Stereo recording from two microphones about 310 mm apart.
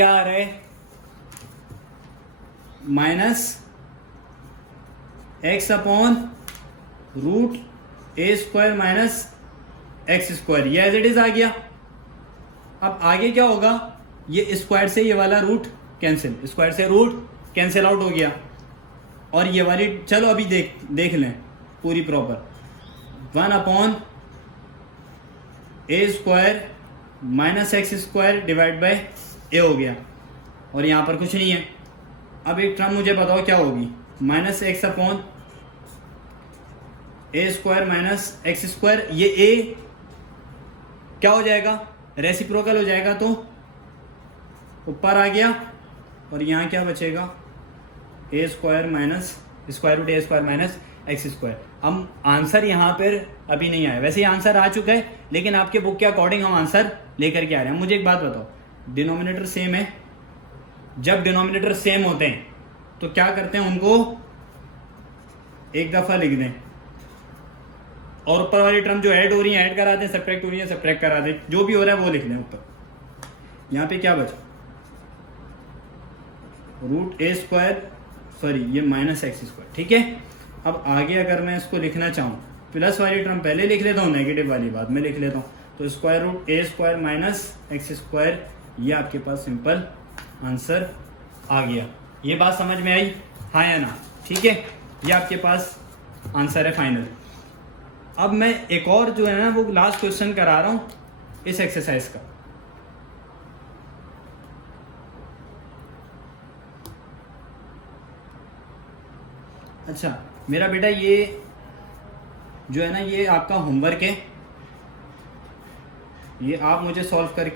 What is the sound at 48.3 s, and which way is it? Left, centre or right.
Speech, right.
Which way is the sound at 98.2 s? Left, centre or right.
Right.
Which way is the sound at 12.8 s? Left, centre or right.
Right.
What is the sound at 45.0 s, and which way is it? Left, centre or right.
A man's voice, right.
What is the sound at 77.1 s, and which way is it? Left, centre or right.
A man's voice, right.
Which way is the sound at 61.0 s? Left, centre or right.
Right.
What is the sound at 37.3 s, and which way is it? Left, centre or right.
A man's voice, right.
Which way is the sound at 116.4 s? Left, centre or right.
Right.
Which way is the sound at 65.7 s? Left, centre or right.
Right.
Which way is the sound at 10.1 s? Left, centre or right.
Right.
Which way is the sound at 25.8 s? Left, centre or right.
Right.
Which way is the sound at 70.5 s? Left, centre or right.
Right.